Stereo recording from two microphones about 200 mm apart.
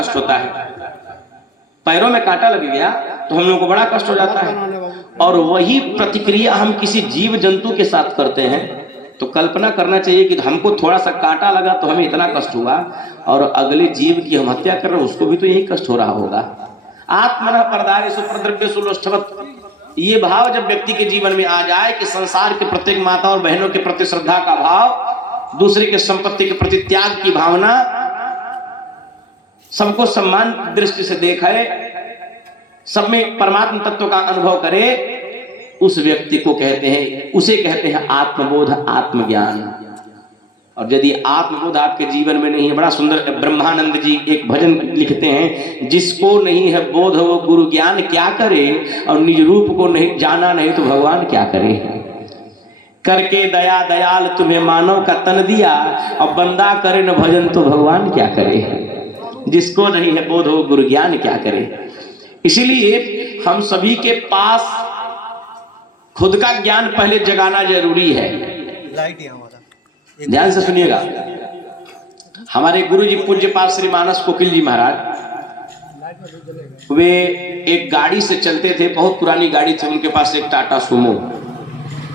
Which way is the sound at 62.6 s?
20° right (ahead or behind).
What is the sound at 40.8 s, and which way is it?
A man's voice, 20° right (ahead or behind).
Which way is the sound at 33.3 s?
15° right (ahead or behind).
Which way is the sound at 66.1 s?
20° right (ahead or behind).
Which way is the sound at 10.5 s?
45° right (ahead or behind).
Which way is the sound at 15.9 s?
15° right (ahead or behind).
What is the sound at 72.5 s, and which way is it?
A man's voice, 20° right (ahead or behind).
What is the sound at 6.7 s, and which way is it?
A man's voice, 45° right (ahead or behind).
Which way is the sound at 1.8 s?
20° right (ahead or behind).